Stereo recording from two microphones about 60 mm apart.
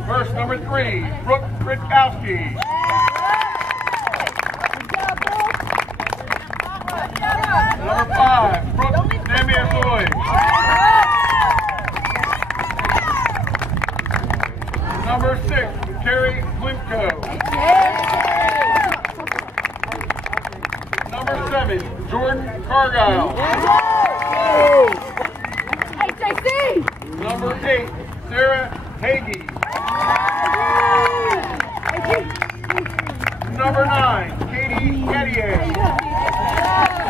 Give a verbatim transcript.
First, number three, Brooke Kritkowski. Number five, Brooke Demiazoy. Number six, Terry Klimko. Number seven, Jordan Cargile. H I C. Number eight, Sarah Hagee. Number nine, Katie Gettier.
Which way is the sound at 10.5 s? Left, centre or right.
Left.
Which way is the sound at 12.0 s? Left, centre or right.
Centre.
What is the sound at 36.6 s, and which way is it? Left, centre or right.
Crowd, left.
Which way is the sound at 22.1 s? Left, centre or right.
Centre.